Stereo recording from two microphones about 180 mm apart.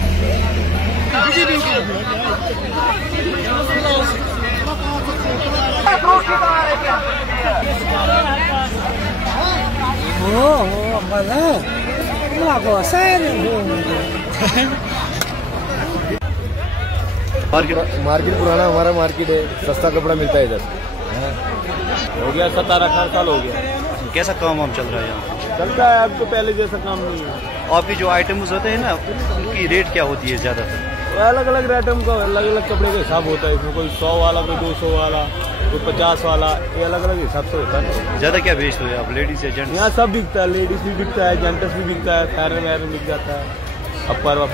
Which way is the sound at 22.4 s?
30° right (ahead or behind).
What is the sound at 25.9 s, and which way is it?
Speech, 25° right (ahead or behind).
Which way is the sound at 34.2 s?
25° right (ahead or behind).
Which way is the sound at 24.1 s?
5° right (ahead or behind).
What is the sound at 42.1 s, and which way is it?
Speech, 25° right (ahead or behind).